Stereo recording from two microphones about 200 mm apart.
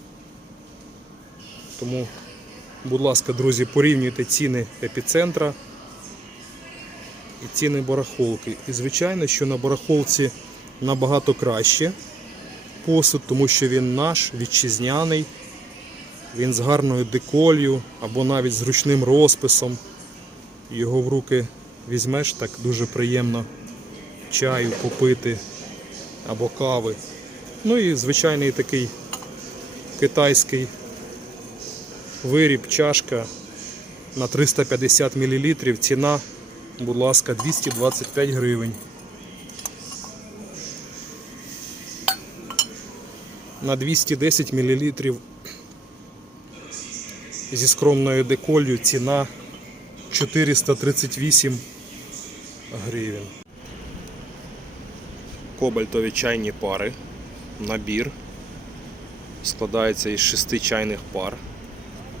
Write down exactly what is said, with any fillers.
Тому, будь ласка, друзі, порівнюйте ціни епіцентра і ціни барахолки. І звичайно, що на барахолці набагато краще посуд, тому що він наш, вітчизняний, він з гарною деколью або навіть з ручним розписом. Його в руки візьмеш, так дуже приємно чаю попити або кави. Ну і звичайний такий китайський виріб, чашка на триста п'ятдесят мілілітрів, ціна, будь ласка, двісті двадцять п'ять гривень. На двісті десять мілілітрів зі скромною деколью ціна чотириста тридцять вісім гривень. Кобальтові чайні пари. Набір складається із шести чайних пар.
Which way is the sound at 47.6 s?
10° right (ahead or behind).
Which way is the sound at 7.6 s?
15° right (ahead or behind).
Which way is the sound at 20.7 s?
15° right (ahead or behind).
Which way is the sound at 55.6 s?
10° right (ahead or behind).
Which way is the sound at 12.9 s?
10° right (ahead or behind).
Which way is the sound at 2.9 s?
15° right (ahead or behind).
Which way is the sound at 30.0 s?
10° right (ahead or behind).